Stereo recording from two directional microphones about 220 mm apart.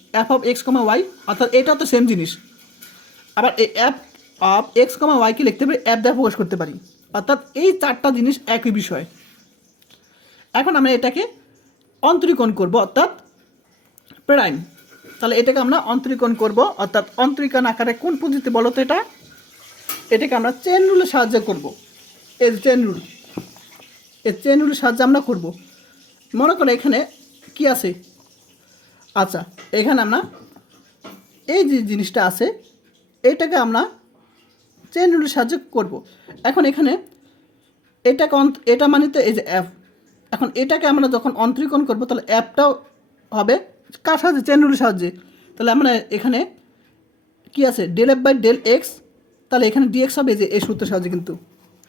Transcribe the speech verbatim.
F of x comma Y, অর্থাৎ এটা তো সেম জিনিস। আবার এই এফ অফ এক্স কমা ওয়াইকে লিখতে পারি এফ দ্বারা প্রকাশ করতে পারি, অর্থাৎ এই চারটা জিনিস একই বিষয়। এখন আমরা এটাকে অন্তরীকরণ করব, অর্থাৎ প্রাইম। তাহলে এটাকে আমরা অন্তরীকরণ করব, অর্থাৎ অন্তরীকরণ আকারে কোন পদ্ধতি বলো তো এটা? এটাকে আমরা চেন রুলের সাহায্যে করব। এই চেন রুল, এই চেন রুলের সাহায্যে আমরা করব। মনে করো এখানে কি আছে? আচ্ছা, এখানে আমরা এই যে জিনিসটা আছে এইটাকে আমরা চেন রুলের সাহায্যে করব। এখন এখানে এটাকে এটা মানে তো এই যে এফ, এখন এটাকে আমরা যখন অন্তরীকরণ করব তাহলে এফটাও হবে কার সাহায্যে? চেন রুলের সাহায্যে। তাহলে আমরা এখানে কি আছে? Del F by del x, তাহলে এখানে ডিএক্স হবে যে এই সূত্রের সাহায্যে। কিন্তু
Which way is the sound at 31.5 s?
20° left (ahead or behind).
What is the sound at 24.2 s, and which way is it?
Speech, 20° left (ahead or behind).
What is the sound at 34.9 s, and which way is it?
A woman's voice, 15° left (ahead or behind).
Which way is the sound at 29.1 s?
20° left (ahead or behind).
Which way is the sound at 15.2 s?
25° left (ahead or behind).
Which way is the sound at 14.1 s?
25° left (ahead or behind).